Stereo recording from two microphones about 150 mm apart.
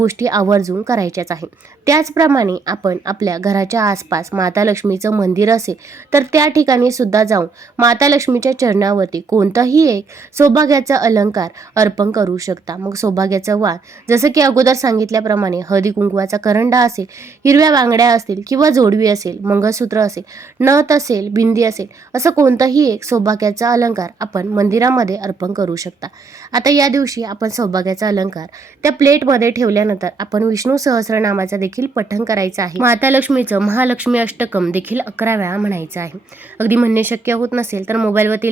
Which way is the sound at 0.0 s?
20° right (ahead or behind).